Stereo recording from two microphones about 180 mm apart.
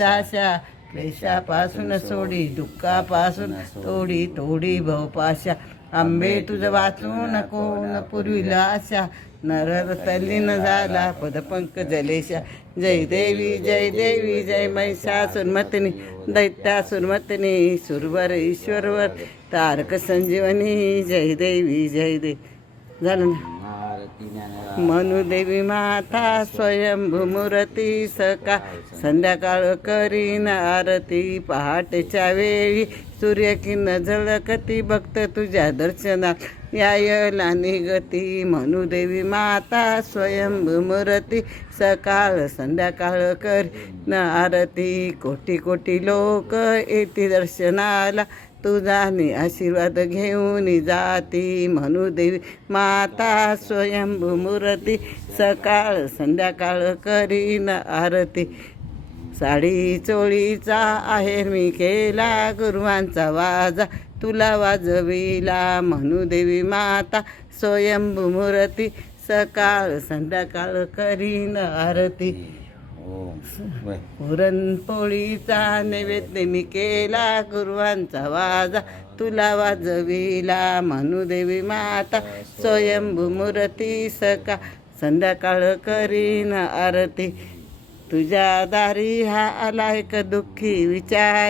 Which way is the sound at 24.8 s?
10° left (ahead or behind).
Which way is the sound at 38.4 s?
5° right (ahead or behind).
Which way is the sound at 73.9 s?
5° right (ahead or behind).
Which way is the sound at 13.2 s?
45° right (ahead or behind).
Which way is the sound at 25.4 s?
5° left (ahead or behind).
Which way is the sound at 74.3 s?
15° left (ahead or behind).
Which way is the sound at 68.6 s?
5° right (ahead or behind).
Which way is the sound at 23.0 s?
5° left (ahead or behind).